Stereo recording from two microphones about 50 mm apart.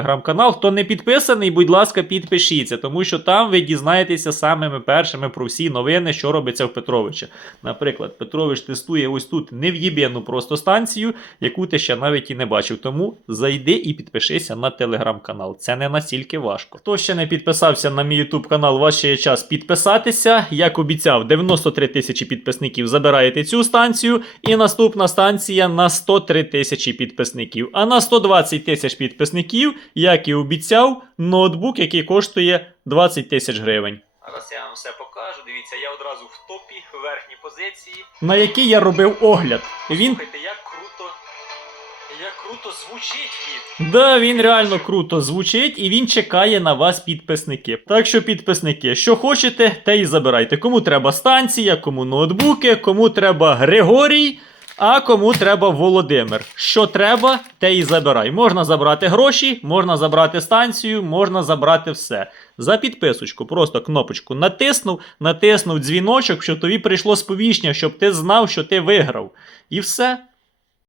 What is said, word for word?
телеграм-канал. Хто не підписаний, будь ласка, підпишіться, тому що там ви дізнаєтеся самими першими про всі новини, що робиться в Петровича. Наприклад, Петрович тестує ось тут нев'єбєну просто станцію, яку ти ще навіть і не бачив. Тому зайди і підпишися на телеграм-канал. Це не настільки важко. Хто ще не підписався на мій ютуб канал, у вас ще є час підписатися. Як обіцяв, дев'яносто три тисячі підписників забираєте цю станцію. І наступна станція на сто три тисячі підписників. А на сто двадцять тисяч підписників, як і обіцяв, ноутбук, який коштує двадцять тисяч гривень. Зараз я вам все покажу. Дивіться, я одразу в топі, в верхній позиції. На який я робив огляд. Він... Слухайте, як круто, як круто звучить він. Да, він реально круто звучить і він чекає на вас, підписники. Так що, підписники, що хочете, те і забирайте. Кому треба станція, кому ноутбуки, кому треба Григорій, а кому треба Володимир. Що треба, те і забирай. Можна забрати гроші, можна забрати станцію, можна забрати все. За підписочку просто кнопочку натиснув, натиснув дзвіночок, щоб тобі прийшло сповіщення, щоб ти знав, що ти виграв. І все.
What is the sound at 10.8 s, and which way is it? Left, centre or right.
Speech, right.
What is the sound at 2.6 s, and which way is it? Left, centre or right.
Speech, centre.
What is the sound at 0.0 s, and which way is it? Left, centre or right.
Speech, right.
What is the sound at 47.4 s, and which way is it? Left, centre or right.
Speech, right.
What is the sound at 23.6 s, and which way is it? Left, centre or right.
Speech, centre.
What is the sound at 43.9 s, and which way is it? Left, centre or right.
Speech, right.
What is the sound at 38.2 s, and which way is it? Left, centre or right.
Speech, right.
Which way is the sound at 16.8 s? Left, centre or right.
Right.